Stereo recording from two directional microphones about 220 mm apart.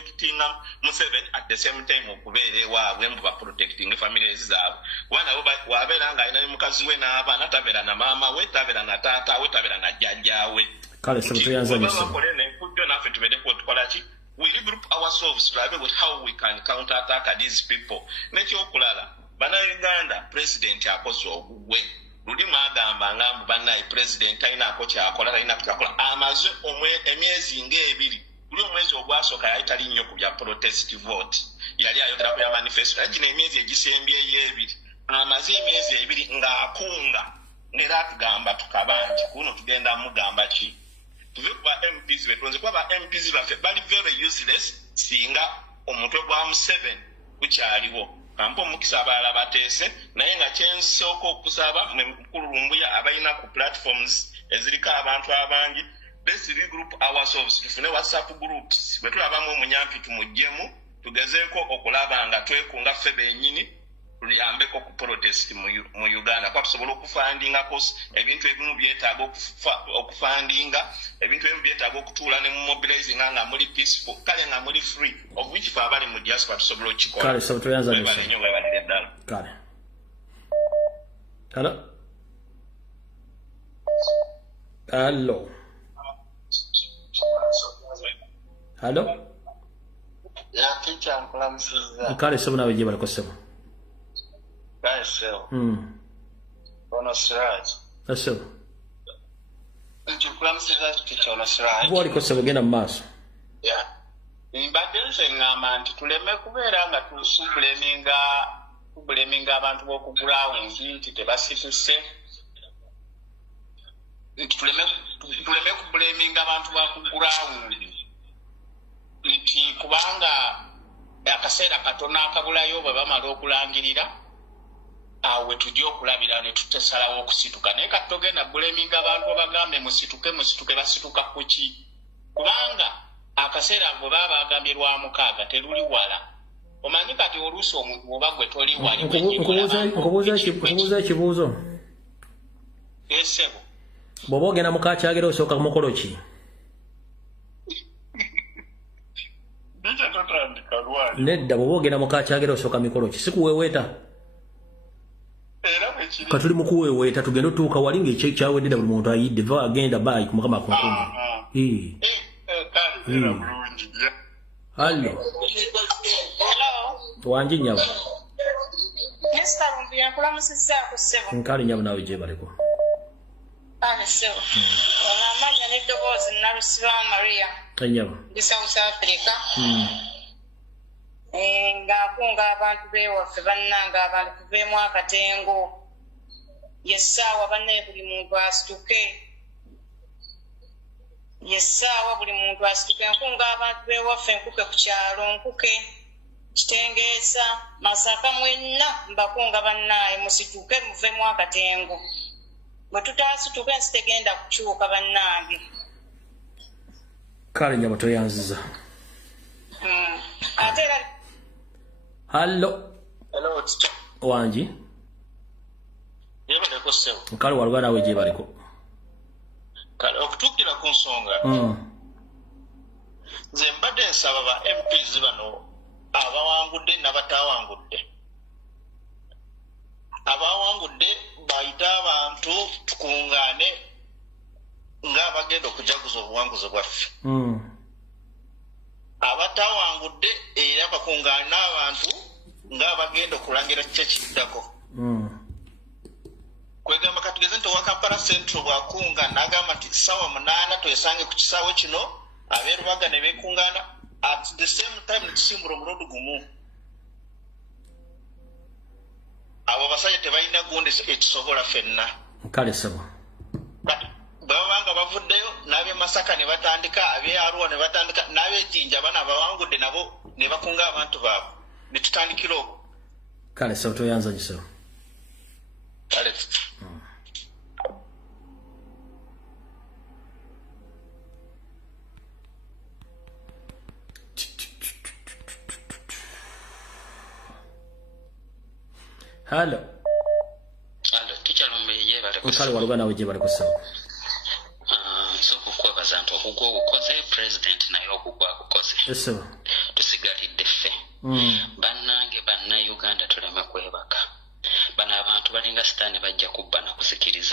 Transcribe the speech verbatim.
protecting Museveni at the same time okubeere waabwe mbu ba protecting families zaabwe wana wabeera nga alina mukazi we n'abaana tabeera na maama we tabeera na taata we tabeera na jjajja we kale sebo tuyanzanyisa nekujjo naffe tubeereko tukola ki we regroup ourselves to with how we can counter attack these people nekyokulala bannayuganda president akoze ogugwe luli mwagamba ngambu bannaye president ayinaako kyakola talina kyakola amaze emyezi ng'ebiri buli omwezi ogwasooka yali tali nnyo ku bya protest vote yali ayogera ku ya manifesto agina emyezi egisembyeyo ebiri amaze emyezi ebiri ng'akunga ng'era atugamba tukaba nti kuno tugenda mugamba ki tuve ku ba M Ps betonze kuba ba M Ps baffe bali very useless singa omutwe gwa Museveni gukyaliwo kampo mukisa abalala bateese naye nga kyensooka okusaba mukulumbuya abalina ku platforms eziriko abantu abangi let's regroup ourselves tufune WhatsApp groups bwetulabamu omunyampi tumuggyemu tugezeeko okulaba nga twekunga ffe bennyini tuyambeko ku protest mu Uganda kwa tusobola okufandinga kosi ebintu ebimu byetaaga okufandinga ebintu ebimu byetaaga okutuula ne mobilizing nga muli peaceful kale nga muli free of which fa abali mu diaspora tusobola okikola kale so tuyanza nyo kale hello hello hello ya kicha mkulamsiza kale so na weje bali kusema Guys, so. Hmm. Bonus right. That's so. Did you promise that picture on us right? What because again a mass? Yeah. In Badens and Naman to Lemek Veranga to Blaming, blaming about walk ground, to the Basic say. To Lemek blaming about walk ground. Iti Kubanga, Yakasera Katona Kabulayo, Bama Lokulangirida. awe tujja okulabira ne tutesalawo okusituka naye kati togenda buleminga abantu abagambe musituke musituke basituka kuki kubanga akaseera bwe baba bagambye lwa mukaaga teruli wala omanyi kati oluusi omuntu oba gwe toli wali okubuuza ekibuuzo esebo bw'oba ogenda mukakyagera osooka mukolo ki nedda bw'oba ogenda mukakyagera osooka mikolo ki sikuweweeta Ka tuli mukuweweeta tugenda otuuka wali ng'ekyawedde buli muntu ayidde va agenda bayi ku mukama akunkumye. Eh. Hallo. Wanji nyawo. Mister Rumbi yankulamusizza ku ssebo. Nkali nyawo nawe gye baleko. Ane ssebo. Wala amanya n'eddoboozi Nalusiba Maria. Nyawo. Ndi South Africa. Ng'akunga abantu beewaffe bannanga abantu tuveemu akatengo. Yessaawa bannaye buli muntu asituke. Yessaawa buli muntu asituke. Nkunga abantu beewaffe nkuke ku kyalo nkuke. Kitengeesa Masaka mwenna mbakunga bannaye musituke muveemu akatengo. Bwe tutaasituke nsitegenda kukyuka bannange. Kale nyama toyanziza. Mm. Ate era Hello. Hello, Tito. Wanji. Yebe leko sewo. Nkali walwana we gye baliko. Kale okutukira ku nsonga. Mm. Nze mbadde nsaba ba M Ps bano abawangudde n'abatawangudde. Abawangudde bayita abantu tukungaane ng'abagenda okujaguza obuwanguzi bwaffe. Mm. Abatawangudde era bakungaana abantu ng'abagenda okulangira kiki ekiddako. Mm. Kwegamba katugeze nti owa Kampala Central bwakunga n'agamba nti ssaawa munaana twesange ku kisaawe kino abeerubaga ne beekungaana at the same time nekisimbula omulundi gumu. Abo basajja tebalina gundi ekisobola ffenna. Kale ssebo. Babanga bavuddeyo n'ab'e Masaka ne batandika ab'e Arua ne batandika n'ab'e Jinja bana abawangudde nabo ne bakunga abantu baabwe ne tutandikira okwo. Kale ssebo toyanza gisebo. Kale. Hmm. Hello. Hello, teacher Lumbe ye bale ko. Kale waluga nawe je bale ko sawa. So kukwebaza nti okugwa okukoze president naye okugwa akukoze. Yes sir. Tusigalidde ffe. Mm. Bannange banna Uganda tuleme kwebaka. Bana abantu balinga sitaani bajja kubba na kusikiriza.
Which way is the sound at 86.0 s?
35° right (ahead or behind).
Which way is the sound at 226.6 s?
35° right (ahead or behind).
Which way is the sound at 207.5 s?
Centre (ahead or behind).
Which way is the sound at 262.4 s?
5° left (ahead or behind).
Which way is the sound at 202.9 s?
25° right (ahead or behind).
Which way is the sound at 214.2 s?
5° left (ahead or behind).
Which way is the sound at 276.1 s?
35° right (ahead or behind).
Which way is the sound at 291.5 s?
35° right (ahead or behind).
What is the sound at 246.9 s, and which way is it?
Speech, 30° right (ahead or behind).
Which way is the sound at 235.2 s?
90° right.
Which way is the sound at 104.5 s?
35° right (ahead or behind).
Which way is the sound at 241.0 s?
30° right (ahead or behind).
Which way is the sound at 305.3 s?
40° right (ahead or behind).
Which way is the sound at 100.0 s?
30° right (ahead or behind).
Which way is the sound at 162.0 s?
30° right (ahead or behind).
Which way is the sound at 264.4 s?
35° right (ahead or behind).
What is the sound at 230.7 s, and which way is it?
A man's voice, 30° right (ahead or behind).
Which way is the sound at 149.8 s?
30° right (ahead or behind).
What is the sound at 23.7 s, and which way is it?
A man's voice, 30° right (ahead or behind).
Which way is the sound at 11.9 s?
35° right (ahead or behind).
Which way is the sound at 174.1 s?
25° right (ahead or behind).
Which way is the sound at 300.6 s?
35° right (ahead or behind).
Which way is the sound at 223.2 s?
30° right (ahead or behind).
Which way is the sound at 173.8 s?
25° right (ahead or behind).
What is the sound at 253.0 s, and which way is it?
Speech, 30° right (ahead or behind).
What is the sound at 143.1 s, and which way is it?
A man's voice, 30° right (ahead or behind).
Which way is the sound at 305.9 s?
35° right (ahead or behind).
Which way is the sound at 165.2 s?
40° right (ahead or behind).